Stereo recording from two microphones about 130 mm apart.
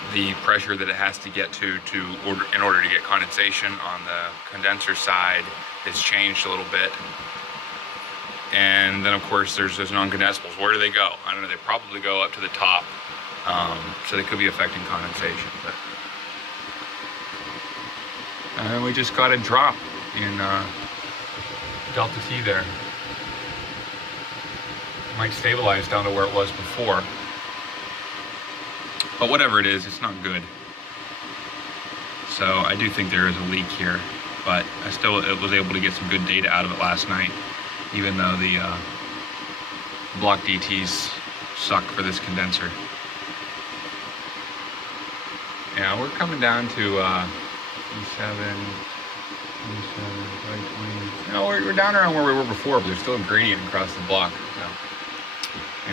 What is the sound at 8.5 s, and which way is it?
Speech, 10° right (ahead or behind).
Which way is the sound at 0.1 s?
5° right (ahead or behind).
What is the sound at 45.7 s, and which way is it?
Speech, centre (ahead or behind).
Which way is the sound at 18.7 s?
25° right (ahead or behind).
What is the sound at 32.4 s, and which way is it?
Speech, 10° right (ahead or behind).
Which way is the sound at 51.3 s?
20° right (ahead or behind).